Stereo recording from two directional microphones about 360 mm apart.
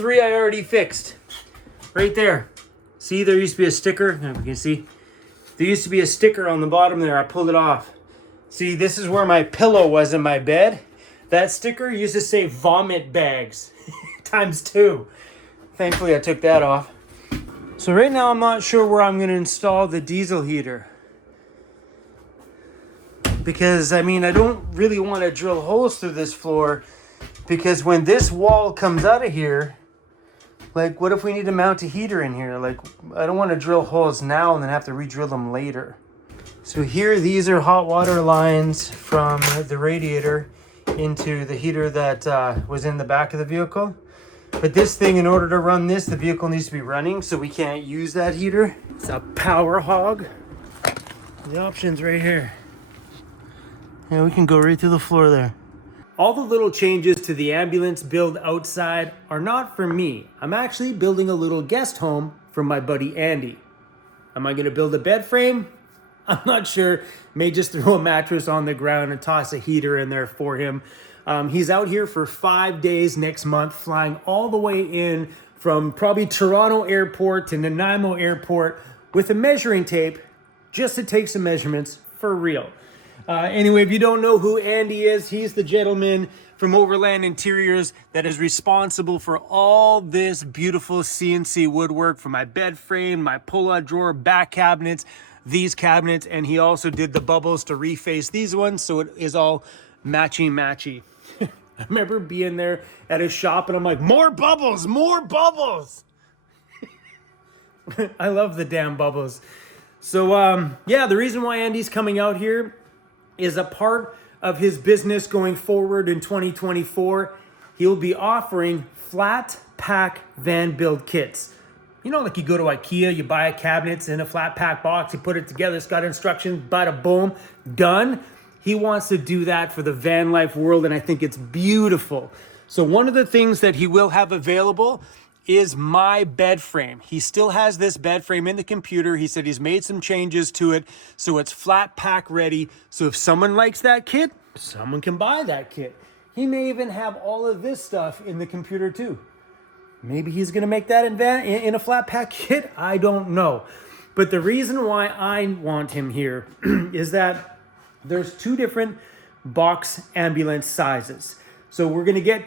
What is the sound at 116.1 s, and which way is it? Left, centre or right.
Speech, centre.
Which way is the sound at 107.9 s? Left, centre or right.
Centre.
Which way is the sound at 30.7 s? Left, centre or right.
Centre.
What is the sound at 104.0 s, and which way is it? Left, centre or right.
Speech, right.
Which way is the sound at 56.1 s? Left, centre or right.
Centre.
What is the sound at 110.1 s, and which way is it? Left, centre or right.
Speech, centre.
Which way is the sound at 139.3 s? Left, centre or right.
Right.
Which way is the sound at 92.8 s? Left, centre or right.
Right.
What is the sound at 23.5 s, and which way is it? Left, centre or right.
Speech, centre.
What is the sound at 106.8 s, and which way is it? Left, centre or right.
Music, right.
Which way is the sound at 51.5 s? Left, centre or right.
Right.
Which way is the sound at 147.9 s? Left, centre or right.
Centre.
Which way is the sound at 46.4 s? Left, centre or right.
Centre.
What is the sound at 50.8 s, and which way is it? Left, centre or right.
Wood, left.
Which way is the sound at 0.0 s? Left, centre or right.
Centre.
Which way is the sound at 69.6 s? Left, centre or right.
Centre.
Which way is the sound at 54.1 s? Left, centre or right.
Right.